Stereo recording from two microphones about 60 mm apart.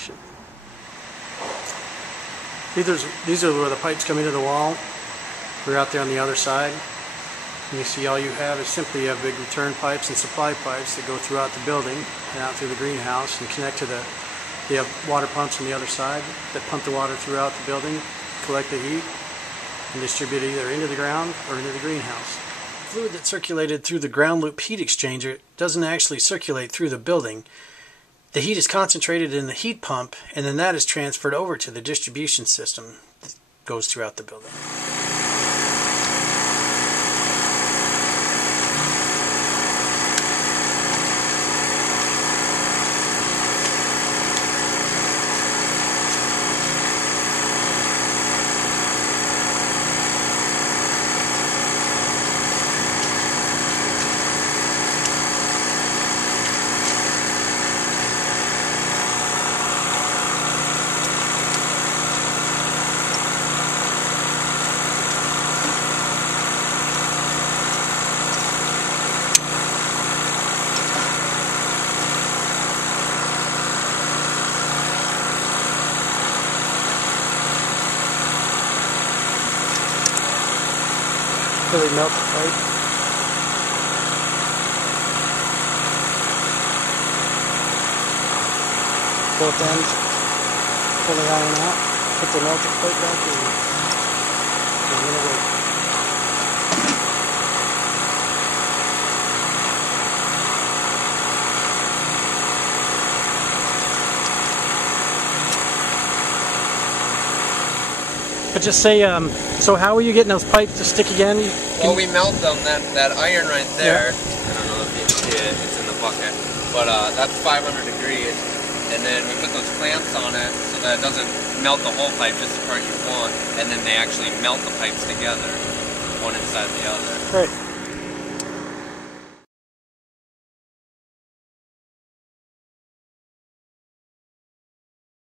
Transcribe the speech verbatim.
These are, these are where the pipes come into the wall. We're out there on the other side. And you see all you have is simply you have big return pipes and supply pipes that go throughout the building and out through the greenhouse and connect to the, you have water pumps on the other side that pump the water throughout the building, collect the heat, and distribute either into the ground or into the greenhouse. Fluid that circulated through the ground loop heat exchanger doesn't actually circulate through the building. The heat is concentrated in the heat pump, and then that is transferred over to the distribution system that goes throughout the building. Really melt the pipe. Both ends, pull the iron out, put the melting plate back in, and then away. But just say, um, so how are you getting those pipes to stick again? You well, we melt them, that, that iron right there, yeah. I don't know if you can see it, it's in the bucket, but uh, that's five hundred degrees, and then we put those clamps on it so that it doesn't melt the whole pipe, just the part you want, and then they actually melt the pipes together, one inside the other. Right.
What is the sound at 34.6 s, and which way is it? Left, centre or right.
Light engine, left.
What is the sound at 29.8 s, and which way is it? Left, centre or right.
Speech, centre.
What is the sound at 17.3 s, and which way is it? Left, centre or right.
Speech, centre.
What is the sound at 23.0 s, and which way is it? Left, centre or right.
Speech, centre.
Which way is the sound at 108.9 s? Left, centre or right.
Centre.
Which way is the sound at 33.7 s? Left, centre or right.
Centre.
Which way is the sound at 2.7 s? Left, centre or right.
Centre.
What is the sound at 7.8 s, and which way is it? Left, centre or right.
Speech, centre.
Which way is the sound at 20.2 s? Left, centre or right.
Centre.